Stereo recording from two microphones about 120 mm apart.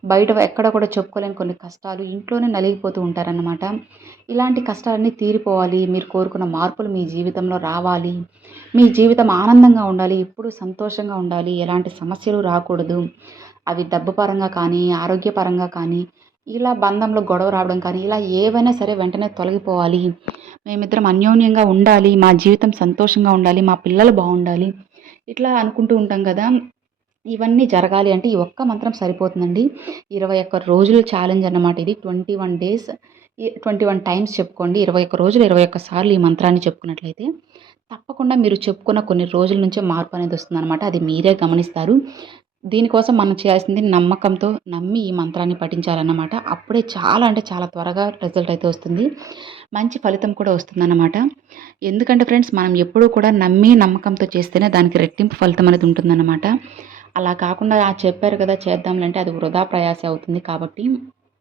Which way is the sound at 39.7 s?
30° right (ahead or behind).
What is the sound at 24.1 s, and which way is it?
A woman's voice, 90° right.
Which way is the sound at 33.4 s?
20° right (ahead or behind).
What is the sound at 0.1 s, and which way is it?
A woman's voice, 25° right (ahead or behind).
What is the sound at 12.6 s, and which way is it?
A woman's voice, 30° right (ahead or behind).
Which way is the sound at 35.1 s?
60° right (ahead or behind).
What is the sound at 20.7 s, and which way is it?
Speech, 90° right.